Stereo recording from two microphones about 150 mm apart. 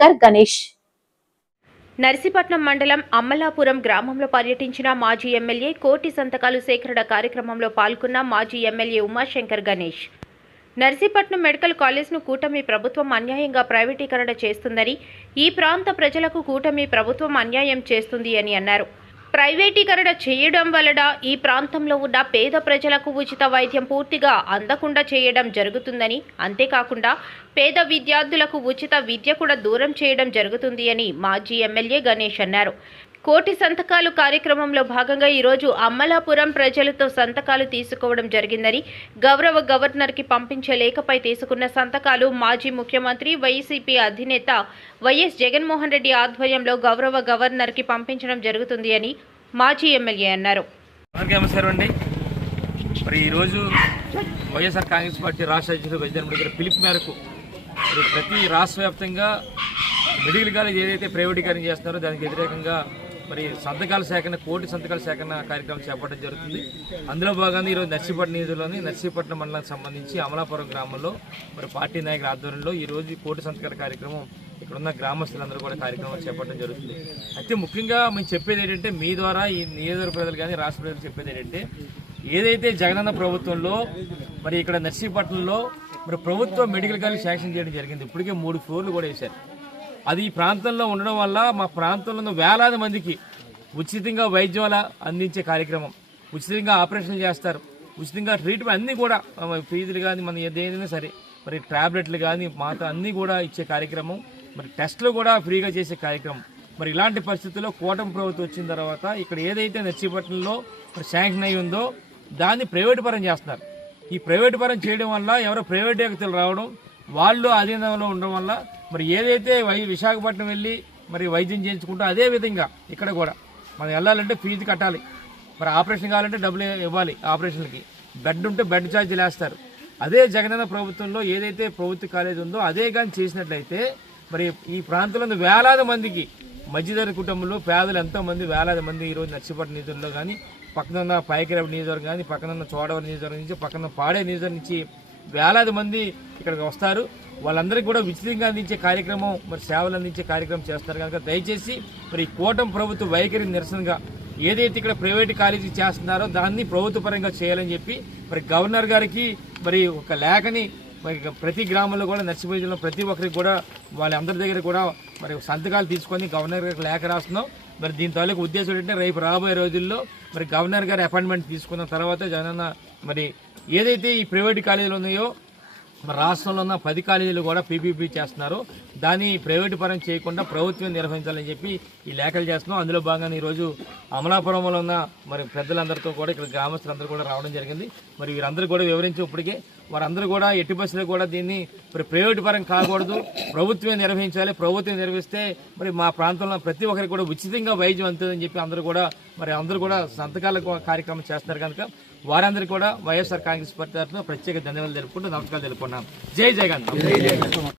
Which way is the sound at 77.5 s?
15° right (ahead or behind).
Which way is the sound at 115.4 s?
20° right (ahead or behind).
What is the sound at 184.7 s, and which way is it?
Speech, 20° right (ahead or behind).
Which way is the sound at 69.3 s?
20° right (ahead or behind).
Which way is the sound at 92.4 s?
20° right (ahead or behind).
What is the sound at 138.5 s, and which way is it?
Speech, 20° right (ahead or behind).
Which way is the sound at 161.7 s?
20° right (ahead or behind).